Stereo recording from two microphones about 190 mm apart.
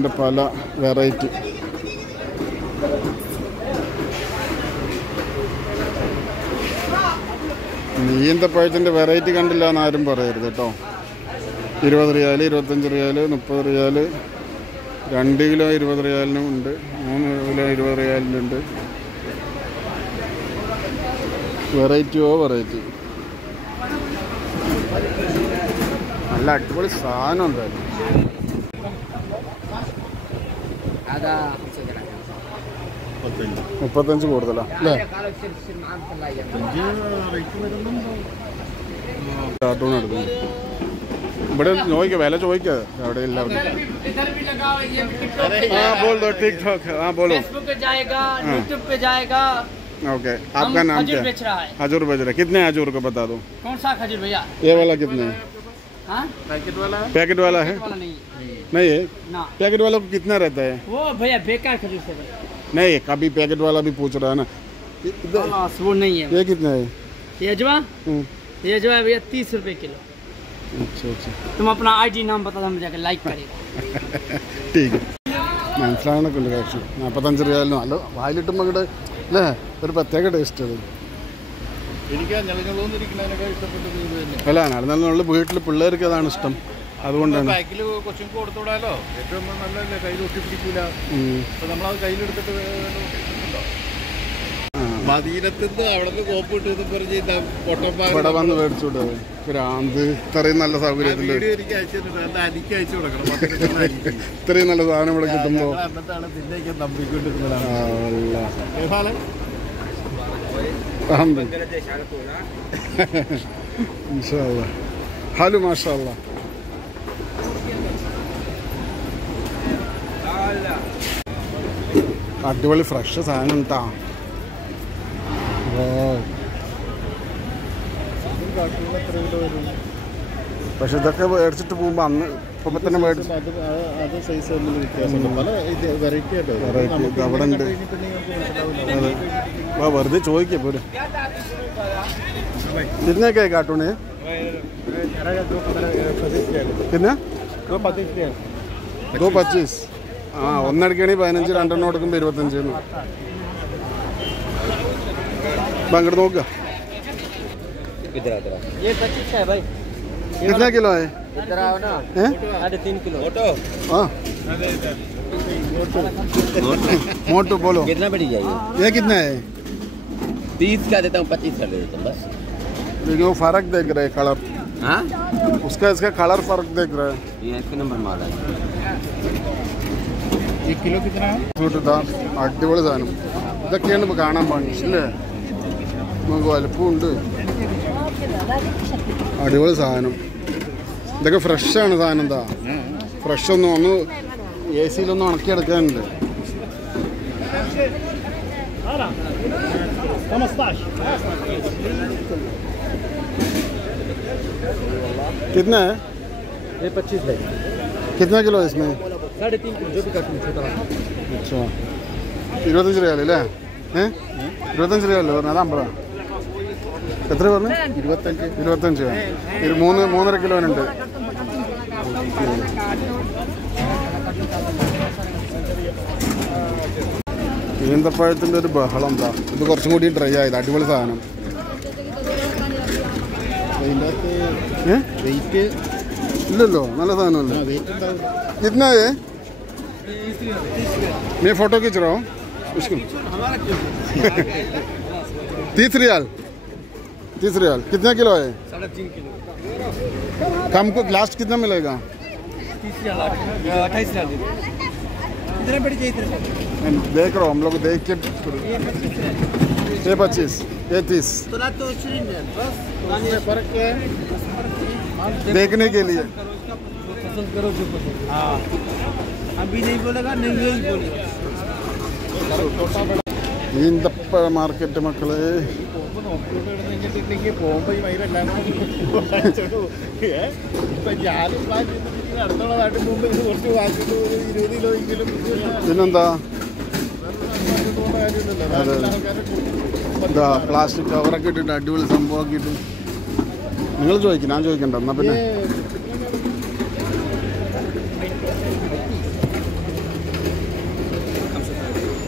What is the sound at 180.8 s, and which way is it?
Speech, 50° left (ahead or behind).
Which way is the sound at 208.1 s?
20° right (ahead or behind).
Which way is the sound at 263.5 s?
40° left (ahead or behind).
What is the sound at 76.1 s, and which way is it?
Speech, 15° right (ahead or behind).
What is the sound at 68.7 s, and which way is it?
Speech, 40° right (ahead or behind).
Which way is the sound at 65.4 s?
25° left (ahead or behind).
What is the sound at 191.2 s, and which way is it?
Speech, 20° right (ahead or behind).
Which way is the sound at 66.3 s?
20° right (ahead or behind).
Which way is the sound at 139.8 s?
10° right (ahead or behind).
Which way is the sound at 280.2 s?
30° left (ahead or behind).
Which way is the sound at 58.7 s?
30° right (ahead or behind).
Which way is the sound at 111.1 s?
25° right (ahead or behind).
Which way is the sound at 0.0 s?
15° right (ahead or behind).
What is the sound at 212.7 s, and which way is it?
Speech, centre (ahead or behind).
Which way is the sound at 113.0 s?
30° right (ahead or behind).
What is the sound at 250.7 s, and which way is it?
Speech, 20° right (ahead or behind).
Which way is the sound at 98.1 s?
25° right (ahead or behind).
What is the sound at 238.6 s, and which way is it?
Speech, 20° right (ahead or behind).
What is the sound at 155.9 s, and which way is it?
Speech, 10° right (ahead or behind).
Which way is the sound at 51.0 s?
Centre (ahead or behind).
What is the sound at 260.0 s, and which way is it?
Speech, 10° right (ahead or behind).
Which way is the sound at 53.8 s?
Centre (ahead or behind).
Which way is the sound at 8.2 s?
15° right (ahead or behind).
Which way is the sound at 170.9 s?
35° right (ahead or behind).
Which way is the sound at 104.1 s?
25° right (ahead or behind).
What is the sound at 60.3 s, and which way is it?
Speech, 15° right (ahead or behind).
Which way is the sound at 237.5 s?
40° left (ahead or behind).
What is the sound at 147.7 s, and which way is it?
Speech, 20° left (ahead or behind).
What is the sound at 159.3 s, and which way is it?
Speech, 40° right (ahead or behind).